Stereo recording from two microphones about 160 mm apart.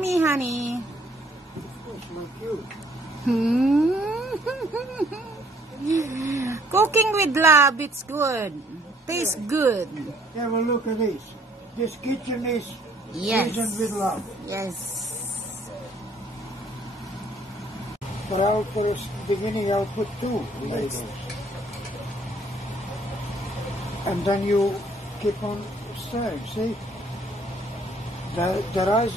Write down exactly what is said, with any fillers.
Me, honey. Oh, smell cute. Hmm. Cooking with love, it's good. Tastes yeah. good. Have a look at this. This kitchen is yes. seasoned with love. Yes. But I'll put a beginning. I'll put two labels, and then you keep on stirring. See, the the rice.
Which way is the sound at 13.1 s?
5° right (ahead or behind).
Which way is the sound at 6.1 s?
15° right (ahead or behind).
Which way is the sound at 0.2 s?
15° right (ahead or behind).